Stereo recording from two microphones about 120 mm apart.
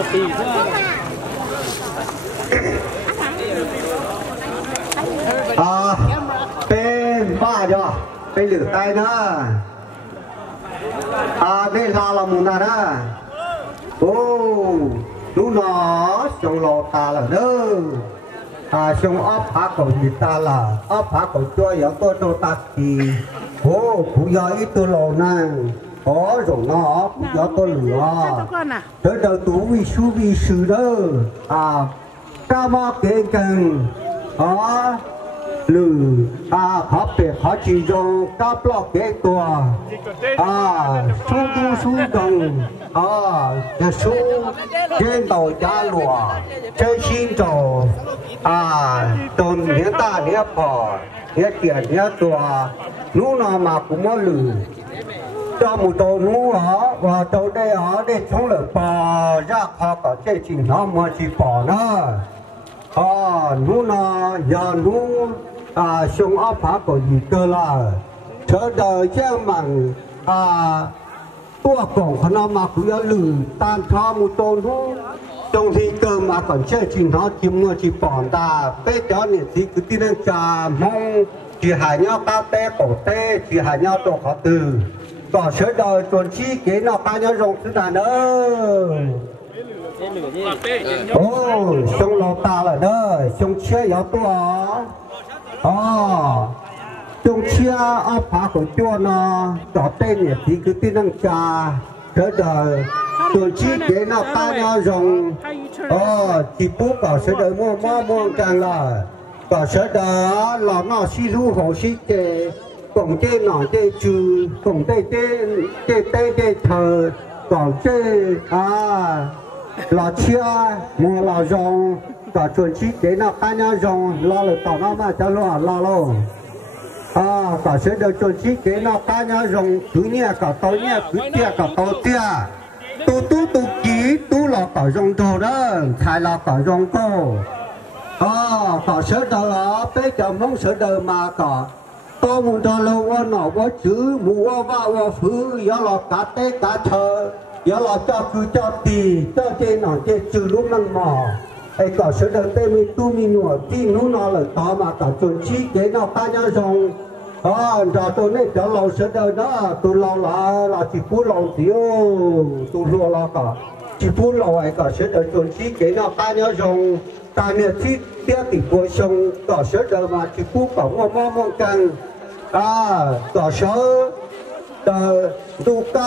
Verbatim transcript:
อ่าเป็นบ้าจ้ะเป็นหรือตายนะอ่าได้ลาละมุนนะโอ้ดูหนอจงรอตาละเด้ออ่าจงอ้อพักของจิตตาละอ้อพักของช่วยอย่างตัวตัวตัดทีโอ้ผู้ใหญ่ตัวหล่อนั่งโอ้จงหนอผู้ใหญ่ตัวเหลือเธอเดินตัววิชูวิชูเด้ออ่าก้าวมาเก่งกันอ๋อหรืออ่าเขาเป็ดเขาจีจงก้าวปลอกเก่งตัวอ่าสู้ดูสู้ดังอ่าจะสู้เก่งต่อยาหลัวเจ้าชิงโตอ่าตนเนี้ยตาเนี้ยพอเนี้ยเกียร์เนี้ยตัวนู้นมาคุมหรือเจ้าหมูโตนู้เหรอว่าโตได้เหรอได้ช่องเหลือปอยากพอกับเจ้าชิงน้องมาชีปอนะอ่านู้นยานู้อ่าชงอ้อผาก็ยีเกล่าเธอเดินแจ้งมันอ่าตัวกล่องขนมมาคุยหรือตานท้ามูโตนู้ตรงที่เกิดมาก่อนเชื่อชิงท้าจิมเมื่อชีปอนตาเป๊ะจอเนี่ยสิคือที่นั่งจามองจีหายเนาะตาเต้โปเต้จีหายเนาะตัวเขาตื่นต่อเชื่อเดินจนชี้เก๋เนาะตาเนาะรงสุดาเด้อโอ้ชงเราตาเลยเด้อชงเชื่อยาวตัวอ๋อจงเชื่ออ้อผาของตัวเนาะต่อเต้เนี่ยสิคือที่นั่งจาเธอเดินตัวชี้เก๋เนาะตาเนาะรงอ๋อจีปุ๊บก็เชื่อเดินมั่วมั่วมั่วกันละก็เชื่อเดินหล่อเนาะชี้รู้ของชี้เก๋กงเจ้หน่อเจ้จือกงเจ้เจ้เจ้เต้เจ้เธอกงเจ้อ่าหล่อเชื่อมัวหล่อรงก็ชวนชี้เก๋เนาะตาเนาะรงรอเลยต่อมามาจะรอรอรออ่าก็เชื่อเดินชวนชี้เก๋เนาะตาเนาะรงคือเนี่ยก็ตัวเนี่ยคือเตี้ยก็ตัวเตี้ยตู้ตู้ตู้กี้ตู้หล่อก็รงโตเด้อชายหล่อก็รงโตอ่าก็เชื่อเดินอ่ะไปจำน้องเชื่อเดินมาก็ตัวมุนตัวเราว่าหนอว่าจื้อมัวว่าว่าฟื้นอย่าหลอกกาเต้กาเธออย่าหลอกเจ้าคือเจ้าตีเจ้าเจหนอเจจื้อลูกนั่งหมอไอ้ก่อเสด็จเต้มีตู้มีหนวดที่นู้นนอนเลยต่อมาต่อจนชี้เก๋นอกตาเนาะรงอ๋อจากตัวนี้เดี๋ยวเราเสด็จนะตัวเราละเราจีพูดเราเดียวตัวรัวเราก็จีพูดเราไอ้ก่อเสด็จจนชี้เก๋นอกตาเนาะรงตาเนี่ยที่เตี้ยติดบัวชงก่อเสด็จมาจีพูดกับมั่วมั่วมั่วกันอ่าต่อเช้าแต่ดูกา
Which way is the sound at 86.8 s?
35° right (ahead or behind).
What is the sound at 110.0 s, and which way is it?
A man's voice, 30° left (ahead or behind).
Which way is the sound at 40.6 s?
50° left (ahead or behind).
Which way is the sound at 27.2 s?
30° left (ahead or behind).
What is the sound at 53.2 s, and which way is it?
A man's voice, 35° right (ahead or behind).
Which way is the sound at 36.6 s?
40° left (ahead or behind).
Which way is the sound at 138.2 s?
45° left (ahead or behind).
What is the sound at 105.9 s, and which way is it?
A man's voice, 35° left (ahead or behind).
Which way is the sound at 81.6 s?
Centre (ahead or behind).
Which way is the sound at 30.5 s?
25° right (ahead or behind).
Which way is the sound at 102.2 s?
40° left (ahead or behind).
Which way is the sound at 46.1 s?
40° left (ahead or behind).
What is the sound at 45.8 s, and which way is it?
A man's voice, 30° left (ahead or behind).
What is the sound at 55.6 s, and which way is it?
A man's voice, 40° right (ahead or behind).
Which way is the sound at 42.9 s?
40° left (ahead or behind).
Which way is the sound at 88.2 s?
45° right (ahead or behind).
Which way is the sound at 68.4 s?
30° left (ahead or behind).